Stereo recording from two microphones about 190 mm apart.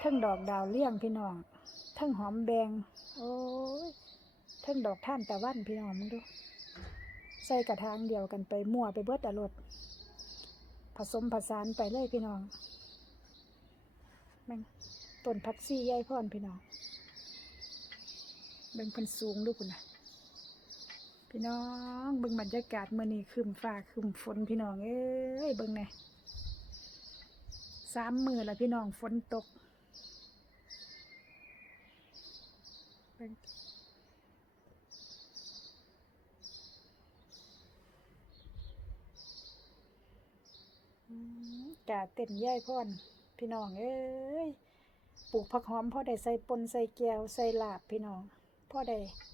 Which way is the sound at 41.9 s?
Centre (ahead or behind).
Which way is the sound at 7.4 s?
15° left (ahead or behind).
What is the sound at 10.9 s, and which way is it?
A woman's voice, 10° left (ahead or behind).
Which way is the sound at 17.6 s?
50° left (ahead or behind).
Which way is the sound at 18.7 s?
5° left (ahead or behind).